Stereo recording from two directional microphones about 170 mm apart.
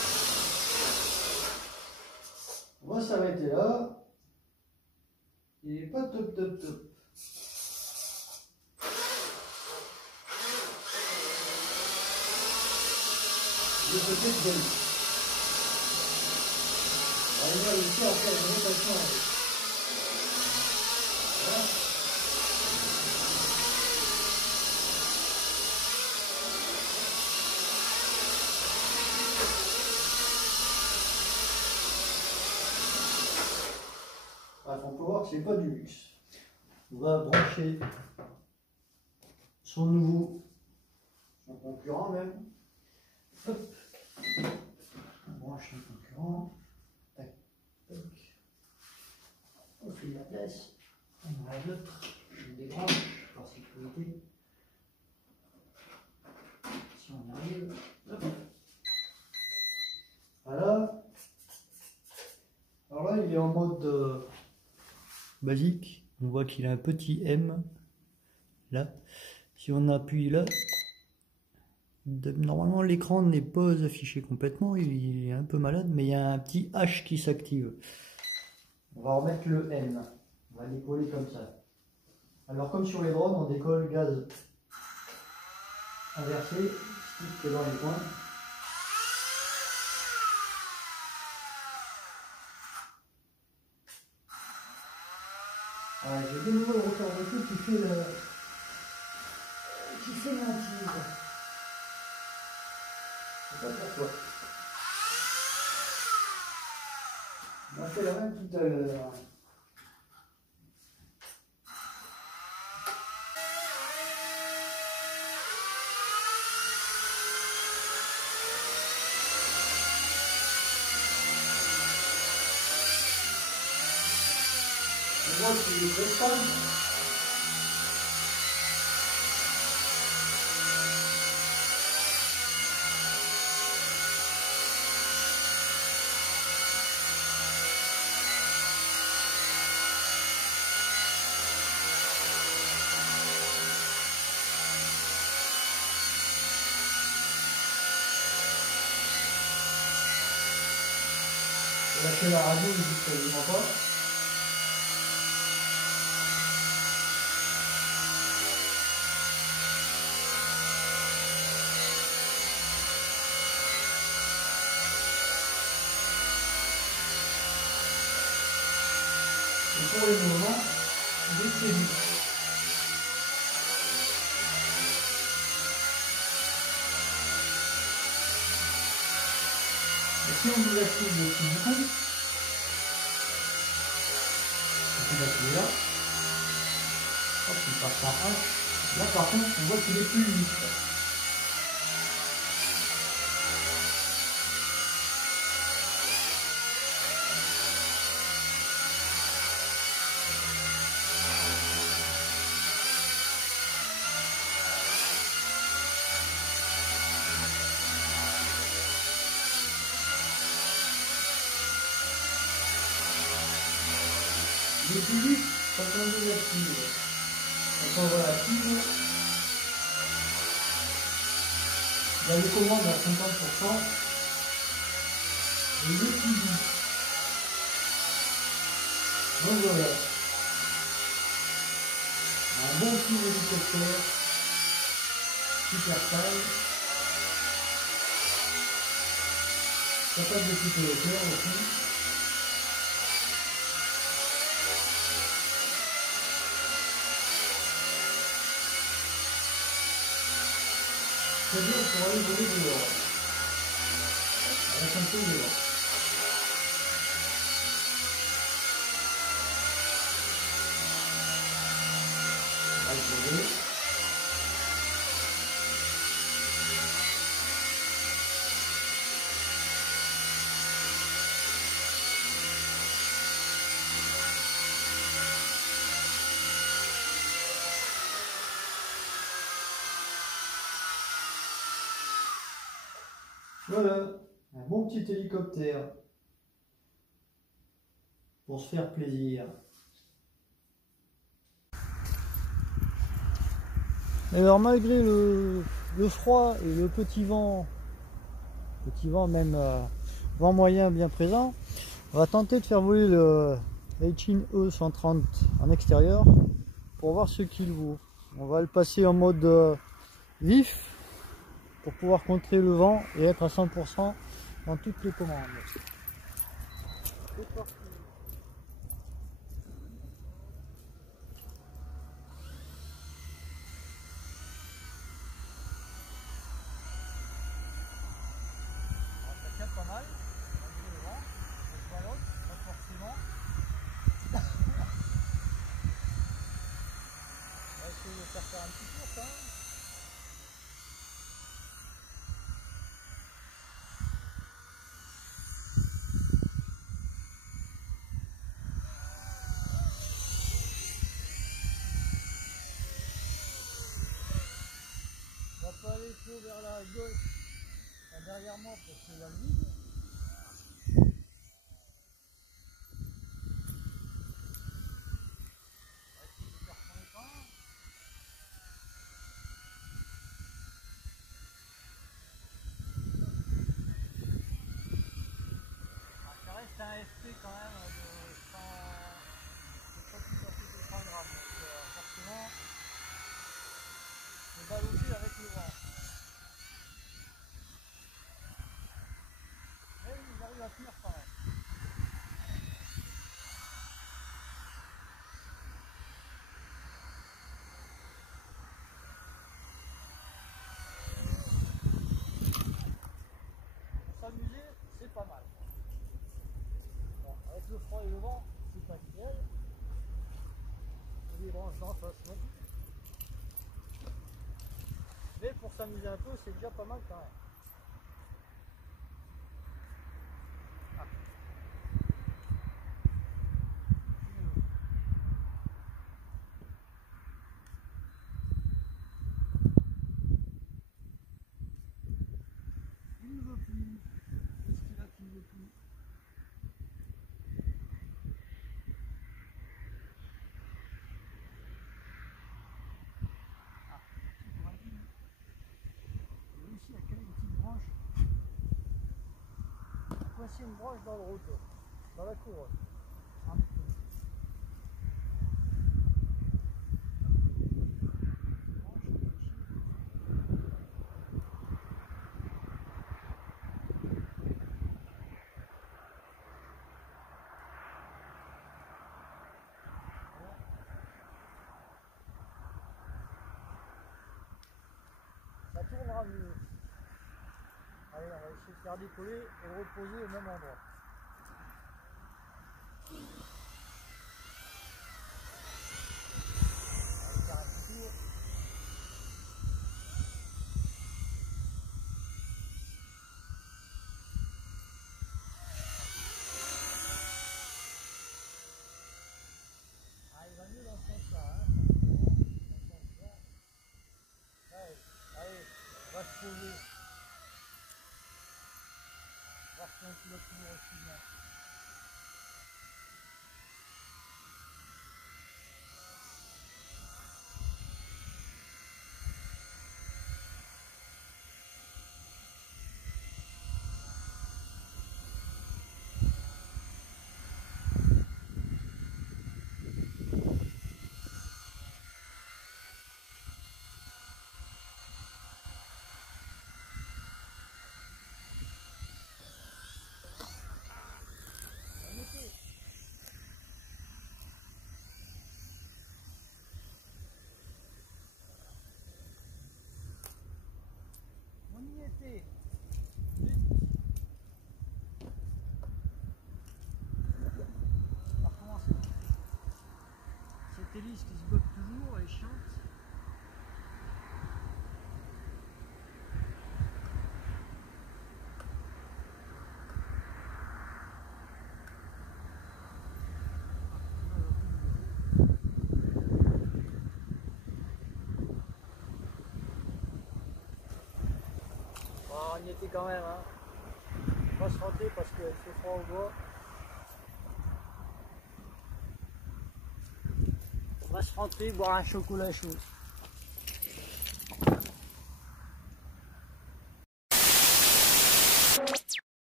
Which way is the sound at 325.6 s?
Centre (ahead or behind).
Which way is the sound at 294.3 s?
25° left (ahead or behind).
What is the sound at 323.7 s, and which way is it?
Vehicle, centre (ahead or behind).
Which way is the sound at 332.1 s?
15° left (ahead or behind).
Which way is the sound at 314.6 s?
45° left (ahead or behind).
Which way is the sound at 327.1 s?
10° left (ahead or behind).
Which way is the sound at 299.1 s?
40° left (ahead or behind).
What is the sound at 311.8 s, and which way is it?
Speech, 35° left (ahead or behind).